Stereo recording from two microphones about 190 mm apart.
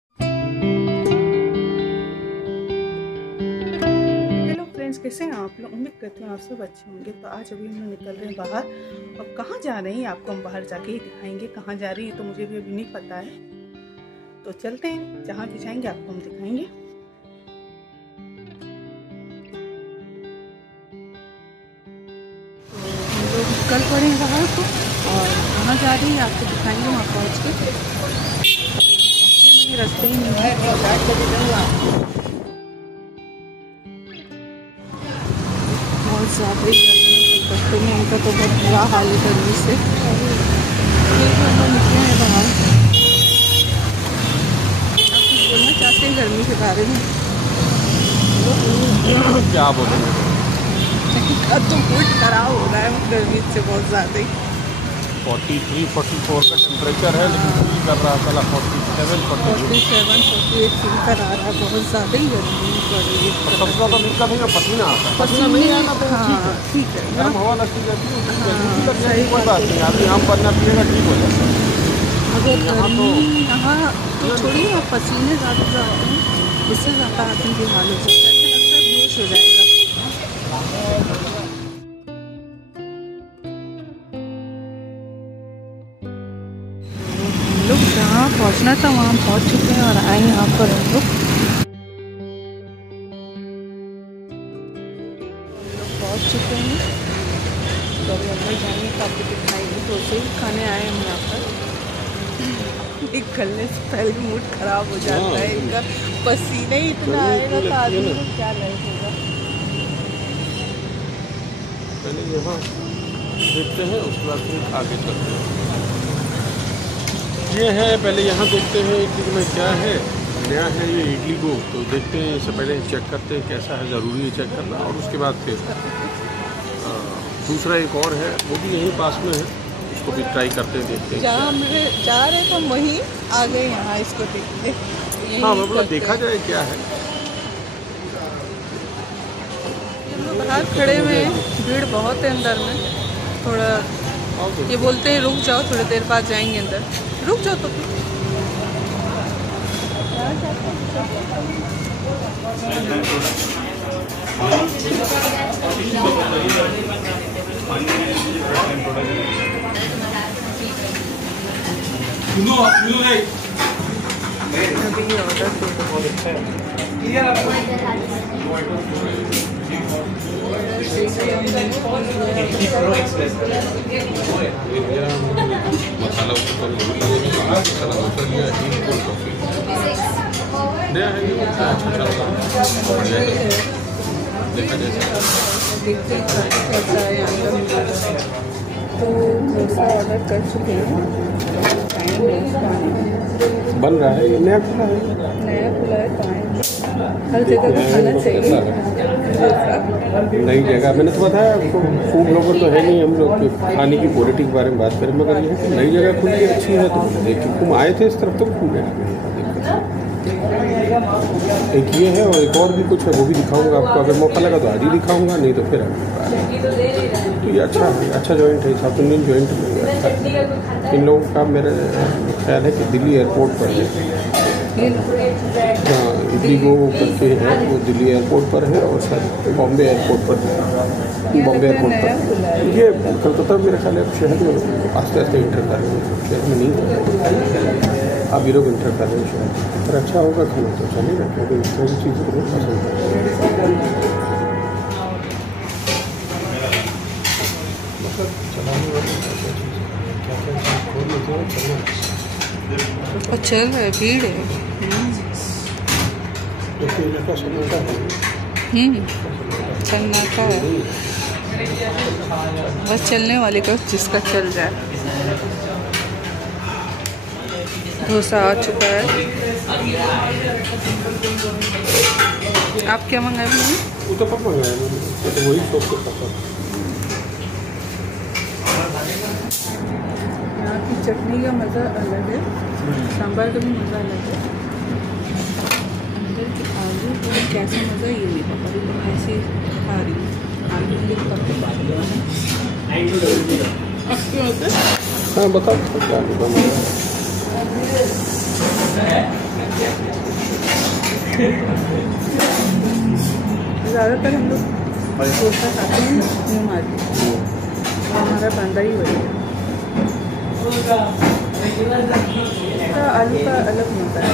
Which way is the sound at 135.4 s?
15° left (ahead or behind).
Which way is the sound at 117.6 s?
Centre (ahead or behind).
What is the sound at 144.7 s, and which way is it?
Speech, 5° left (ahead or behind).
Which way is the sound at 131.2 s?
25° right (ahead or behind).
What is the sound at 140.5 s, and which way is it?
Speech, centre (ahead or behind).